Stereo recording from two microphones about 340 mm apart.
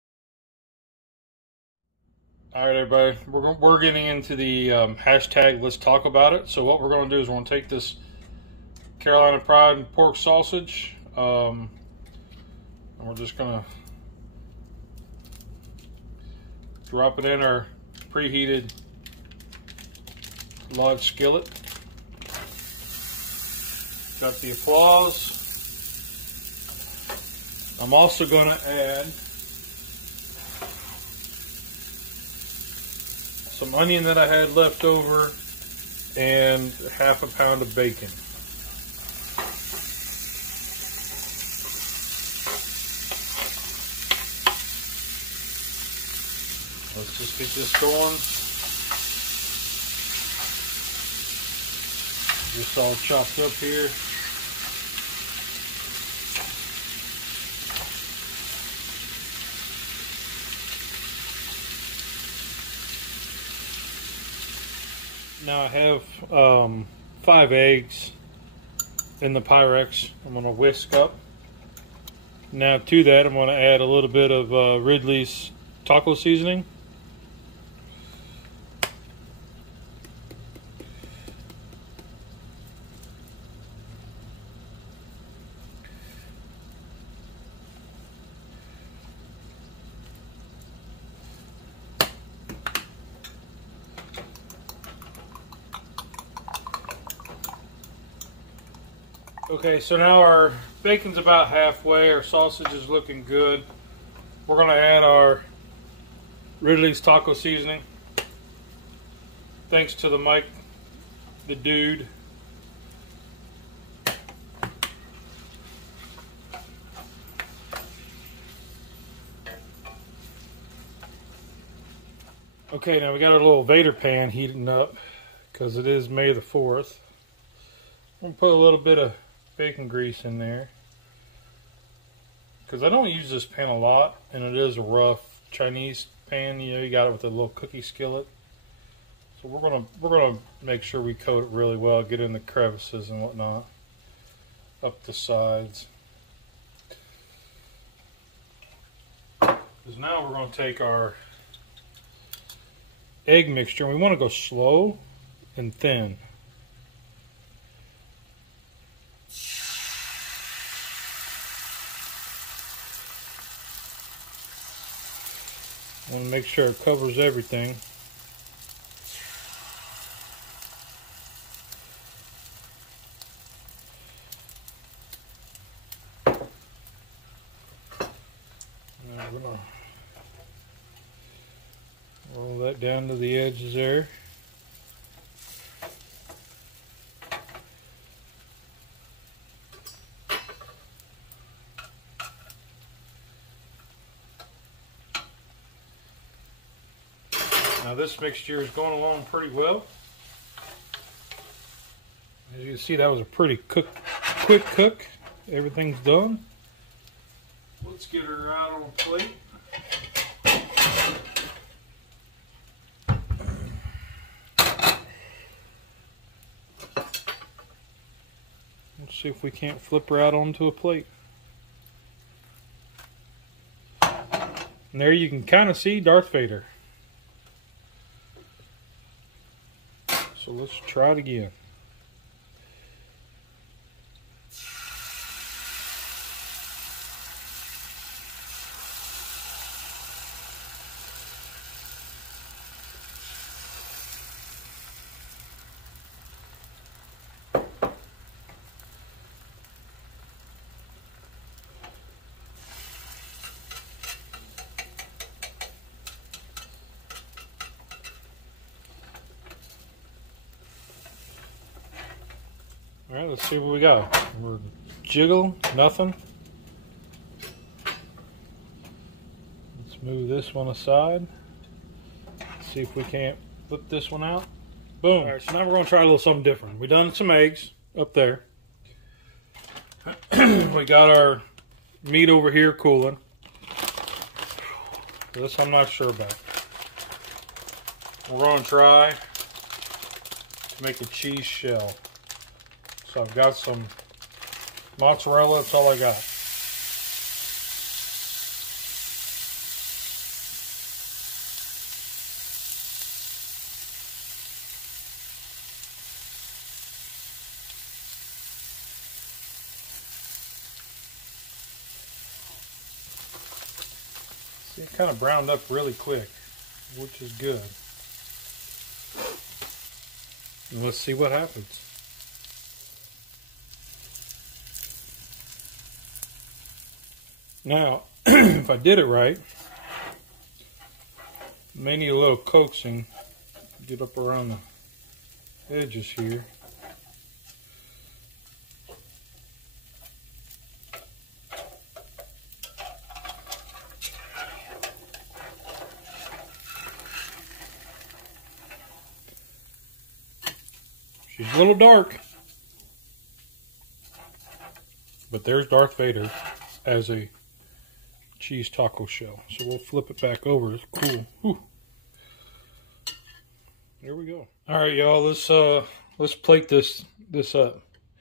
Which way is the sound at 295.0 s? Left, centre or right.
Right.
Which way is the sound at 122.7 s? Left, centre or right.
Right.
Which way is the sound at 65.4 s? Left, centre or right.
Right.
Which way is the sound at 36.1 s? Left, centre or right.
Right.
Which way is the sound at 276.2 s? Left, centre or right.
Right.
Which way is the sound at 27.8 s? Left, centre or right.
Right.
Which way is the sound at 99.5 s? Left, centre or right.
Right.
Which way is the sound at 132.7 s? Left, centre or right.
Right.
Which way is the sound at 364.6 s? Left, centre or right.
Centre.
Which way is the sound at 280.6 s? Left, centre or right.
Right.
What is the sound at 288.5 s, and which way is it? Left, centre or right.
Speech, right.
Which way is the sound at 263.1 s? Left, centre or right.
Right.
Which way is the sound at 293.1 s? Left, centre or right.
Right.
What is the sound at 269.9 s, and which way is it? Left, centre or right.
Speech, centre.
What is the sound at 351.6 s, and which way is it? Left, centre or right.
Speech, right.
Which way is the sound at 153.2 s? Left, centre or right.
Right.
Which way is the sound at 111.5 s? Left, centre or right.
Right.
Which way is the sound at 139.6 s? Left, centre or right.
Right.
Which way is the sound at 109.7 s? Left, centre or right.
Right.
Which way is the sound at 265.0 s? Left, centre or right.
Right.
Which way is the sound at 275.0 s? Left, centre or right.
Right.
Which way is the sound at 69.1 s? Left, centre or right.
Right.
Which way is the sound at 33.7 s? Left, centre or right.
Right.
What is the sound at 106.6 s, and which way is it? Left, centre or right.
Speech, right.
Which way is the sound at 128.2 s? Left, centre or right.
Right.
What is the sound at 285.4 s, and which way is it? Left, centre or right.
Speech, right.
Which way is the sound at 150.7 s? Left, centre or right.
Right.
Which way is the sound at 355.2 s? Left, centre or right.
Right.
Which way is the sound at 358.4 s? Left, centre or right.
Right.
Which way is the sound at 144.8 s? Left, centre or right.
Right.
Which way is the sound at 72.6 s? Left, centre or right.
Right.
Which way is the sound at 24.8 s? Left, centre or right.
Right.